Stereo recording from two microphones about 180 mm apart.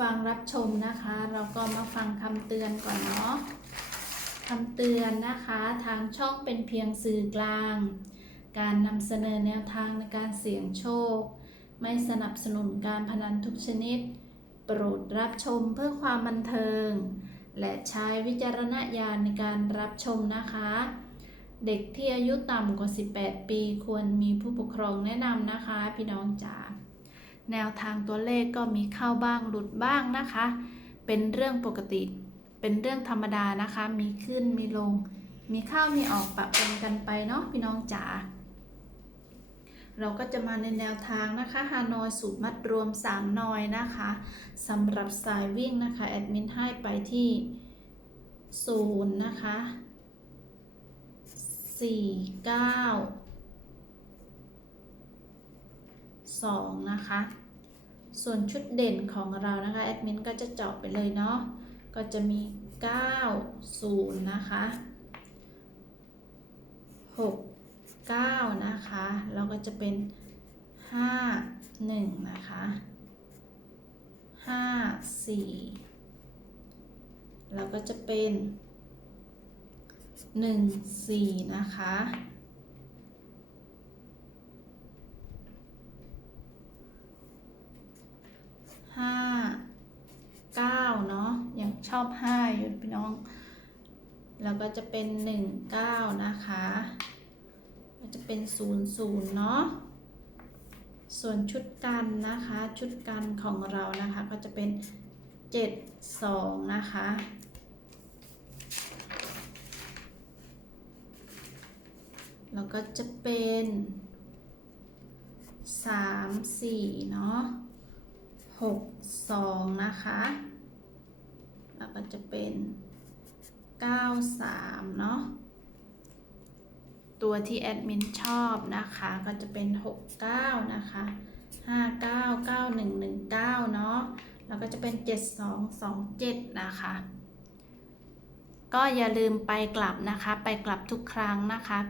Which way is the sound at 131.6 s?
25° right (ahead or behind).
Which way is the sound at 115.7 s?
20° right (ahead or behind).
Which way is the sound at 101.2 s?
25° right (ahead or behind).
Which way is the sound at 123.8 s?
25° right (ahead or behind).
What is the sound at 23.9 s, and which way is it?
A woman's voice, 30° right (ahead or behind).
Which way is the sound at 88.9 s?
25° right (ahead or behind).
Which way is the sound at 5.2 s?
20° right (ahead or behind).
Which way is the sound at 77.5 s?
25° right (ahead or behind).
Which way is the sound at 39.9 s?
5° right (ahead or behind).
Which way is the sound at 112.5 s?
25° right (ahead or behind).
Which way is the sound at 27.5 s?
Centre (ahead or behind).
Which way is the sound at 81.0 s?
25° right (ahead or behind).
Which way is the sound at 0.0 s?
20° right (ahead or behind).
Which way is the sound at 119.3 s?
25° right (ahead or behind).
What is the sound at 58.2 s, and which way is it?
A woman's voice, 20° right (ahead or behind).